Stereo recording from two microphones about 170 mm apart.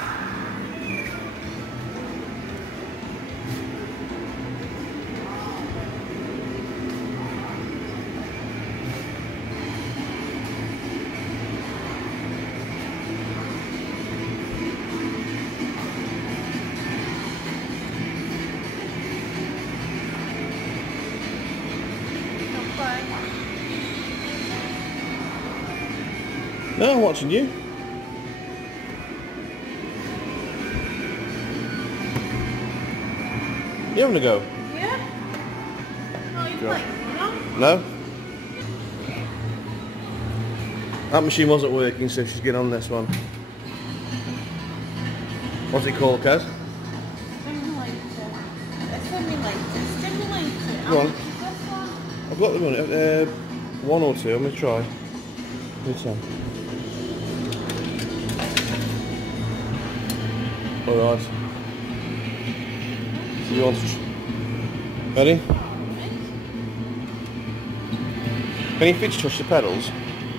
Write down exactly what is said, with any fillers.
No, I'm watching you. You having a go? Yeah. Oh, you playing? No? No? That machine wasn't working, so she's getting on this one. What's it called, Kaz? Simulator. A simulator. Simulator. Go on. I've got the one. Uh, one or two. I'm going to try. This one. Alright. So you want to... Ready? Can you fit touch the pedals?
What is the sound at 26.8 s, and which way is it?
Speech, 35° left (ahead or behind).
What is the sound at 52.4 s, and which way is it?
A man's voice, 40° left (ahead or behind).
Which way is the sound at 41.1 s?
30° left (ahead or behind).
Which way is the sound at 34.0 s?
30° left (ahead or behind).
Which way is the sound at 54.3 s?
5° left (ahead or behind).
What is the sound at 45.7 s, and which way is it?
Speech, 15° left (ahead or behind).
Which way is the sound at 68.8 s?
Centre (ahead or behind).